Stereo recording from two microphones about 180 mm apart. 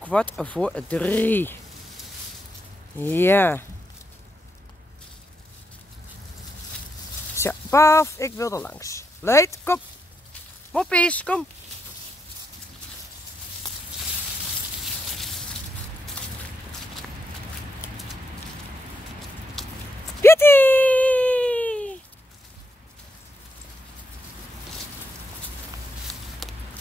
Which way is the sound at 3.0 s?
10° left (ahead or behind).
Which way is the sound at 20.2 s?
15° left (ahead or behind).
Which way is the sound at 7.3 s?
15° left (ahead or behind).